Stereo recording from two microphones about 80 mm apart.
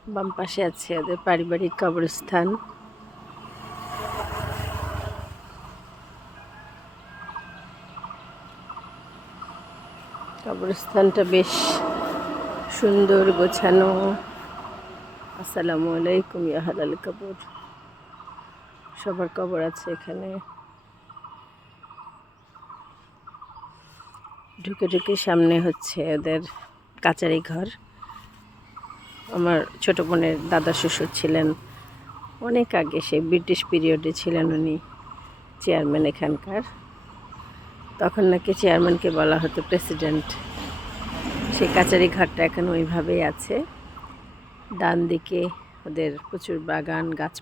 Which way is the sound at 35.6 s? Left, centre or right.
Right.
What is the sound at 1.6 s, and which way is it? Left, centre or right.
Speech, centre.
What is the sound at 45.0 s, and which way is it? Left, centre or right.
Speech, centre.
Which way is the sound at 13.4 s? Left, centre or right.
Right.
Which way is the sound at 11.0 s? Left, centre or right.
Centre.